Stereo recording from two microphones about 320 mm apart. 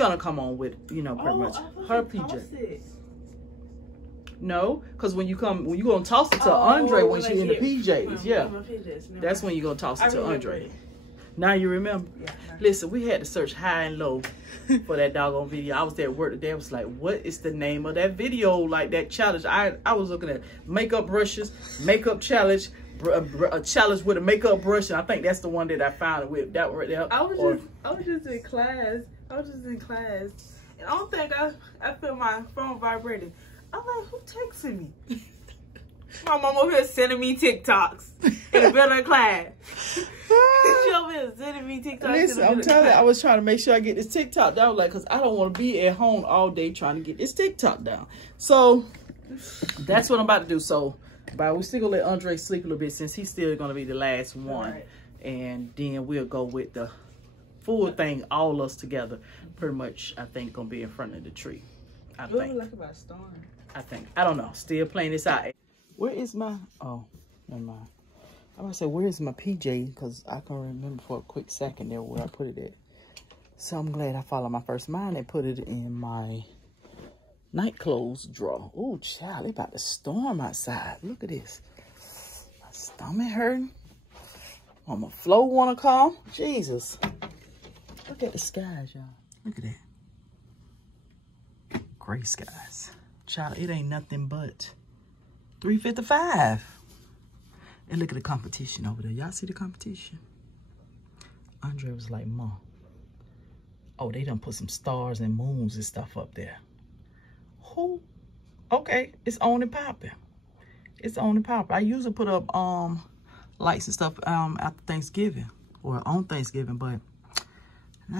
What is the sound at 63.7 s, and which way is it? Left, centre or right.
Speech, centre.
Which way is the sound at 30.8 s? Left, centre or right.
Centre.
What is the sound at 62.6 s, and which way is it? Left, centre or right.
Speech, centre.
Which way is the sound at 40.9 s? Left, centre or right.
Centre.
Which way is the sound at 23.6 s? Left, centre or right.
Centre.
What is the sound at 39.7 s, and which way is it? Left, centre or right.
Speech, right.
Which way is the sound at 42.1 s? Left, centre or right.
Right.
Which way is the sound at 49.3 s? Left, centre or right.
Centre.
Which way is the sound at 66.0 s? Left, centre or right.
Centre.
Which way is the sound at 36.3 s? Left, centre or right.
Centre.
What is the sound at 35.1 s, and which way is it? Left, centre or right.
Speech, centre.